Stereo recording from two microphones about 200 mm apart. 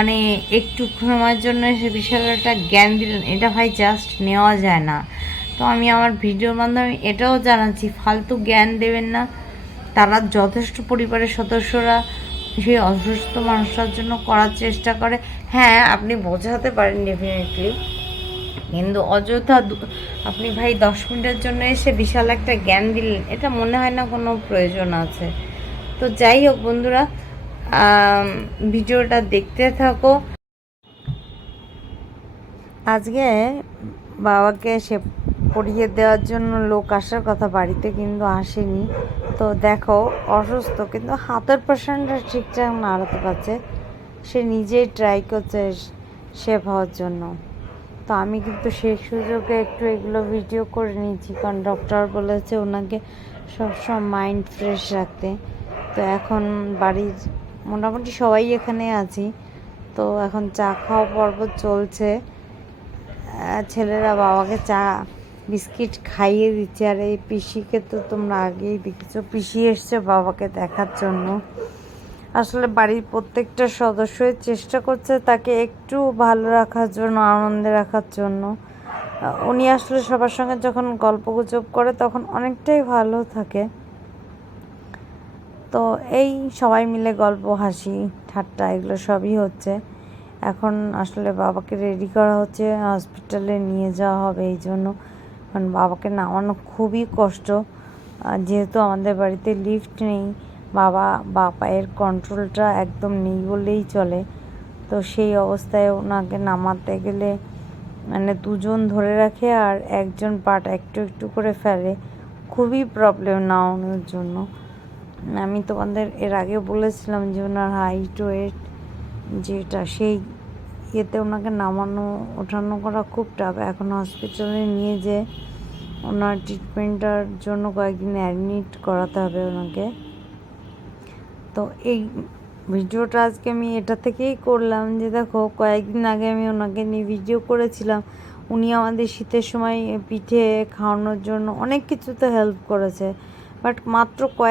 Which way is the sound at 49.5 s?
10° left (ahead or behind).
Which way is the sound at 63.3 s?
Centre (ahead or behind).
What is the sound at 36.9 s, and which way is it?
A woman's voice, 15° left (ahead or behind).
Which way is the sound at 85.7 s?
Centre (ahead or behind).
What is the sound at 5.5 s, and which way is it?
A woman's voice, 10° left (ahead or behind).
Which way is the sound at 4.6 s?
5° left (ahead or behind).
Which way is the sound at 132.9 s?
Centre (ahead or behind).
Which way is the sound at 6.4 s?
5° left (ahead or behind).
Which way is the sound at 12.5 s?
10° left (ahead or behind).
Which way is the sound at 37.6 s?
15° left (ahead or behind).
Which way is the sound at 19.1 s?
5° left (ahead or behind).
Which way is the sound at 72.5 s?
5° right (ahead or behind).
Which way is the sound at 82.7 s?
Centre (ahead or behind).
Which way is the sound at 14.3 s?
10° left (ahead or behind).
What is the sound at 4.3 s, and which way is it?
A woman's voice, 10° left (ahead or behind).